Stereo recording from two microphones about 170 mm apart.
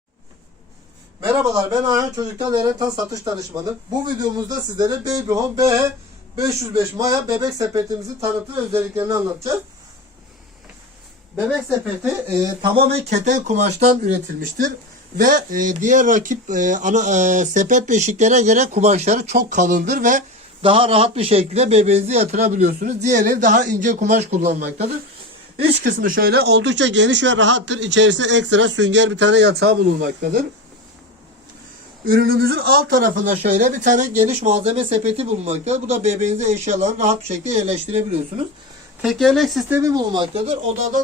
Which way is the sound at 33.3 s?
45° right (ahead or behind).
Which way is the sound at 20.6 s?
35° right (ahead or behind).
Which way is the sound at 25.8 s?
50° right (ahead or behind).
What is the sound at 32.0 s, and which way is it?
A man's voice, 60° right (ahead or behind).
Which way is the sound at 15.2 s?
55° right (ahead or behind).